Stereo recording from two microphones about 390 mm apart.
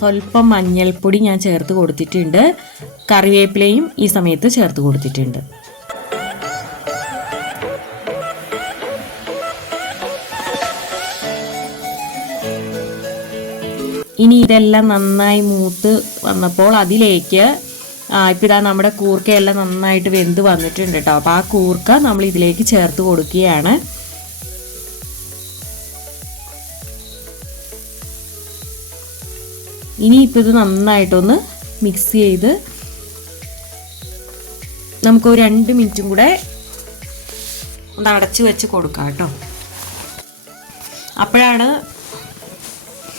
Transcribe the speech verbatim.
സ്വല്പം മഞ്ഞൾപ്പൊടി ഞാൻ ചേർത്ത് കൊടുത്തിട്ടുണ്ട്. കറിവേപ്പിലയും ഈ സമയത്ത് ചേർത്ത് കൊടുത്തിട്ടുണ്ട്. ഇനി ഇതെല്ലാം നന്നായി മൂത്ത് വന്നപ്പോൾ അതിലേക്ക് ഇപ്പം ഇതാ നമ്മുടെ കൂർക്കയെല്ലാം നന്നായിട്ട് വെന്ത് വന്നിട്ടുണ്ട് കേട്ടോ. അപ്പോൾ ആ കൂർക്ക നമ്മൾ ഇതിലേക്ക് ചേർത്ത് കൊടുക്കുകയാണ്. ഇനിയിപ്പോൾ ഇത് നന്നായിട്ടൊന്ന് മിക്സ് ചെയ്ത് നമുക്കൊരു രണ്ട് മിനിറ്റും കൂടെ ഒന്ന് അടച്ചു വെച്ച് കൊടുക്കാം കേട്ടോ. അപ്പോഴാണ്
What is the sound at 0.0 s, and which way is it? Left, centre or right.
Speech, right.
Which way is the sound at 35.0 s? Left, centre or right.
Right.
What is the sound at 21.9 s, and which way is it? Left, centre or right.
Speech, right.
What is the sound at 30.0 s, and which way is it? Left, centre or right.
Speech, right.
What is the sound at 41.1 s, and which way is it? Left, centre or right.
Speech, right.